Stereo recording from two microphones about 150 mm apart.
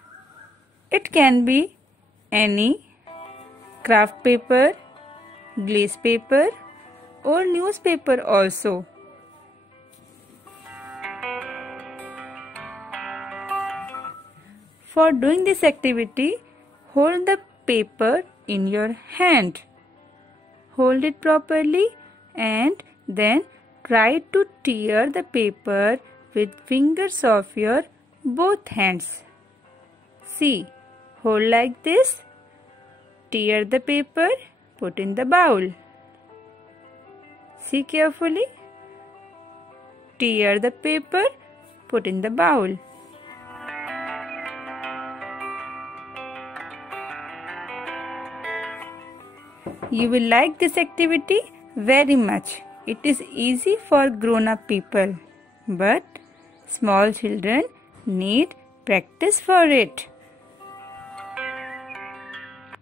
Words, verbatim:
It can be any craft paper, glaze paper or newspaper also. For doing this activity, hold the paper in your hand. Hold it properly and then try to tear the paper with fingers of your both hands. See, hold like this. Tear the paper, put in the bowl. See carefully. Tear the paper, put in the bowl. You will like this activity very much. It is easy for grown-up people, but small children need practice for it.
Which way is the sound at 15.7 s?
15° right (ahead or behind).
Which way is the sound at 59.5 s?
10° right (ahead or behind).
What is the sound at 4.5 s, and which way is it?
Speech, 20° right (ahead or behind).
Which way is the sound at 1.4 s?
65° right (ahead or behind).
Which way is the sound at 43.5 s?
Centre (ahead or behind).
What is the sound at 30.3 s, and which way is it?
A woman's voice, 15° right (ahead or behind).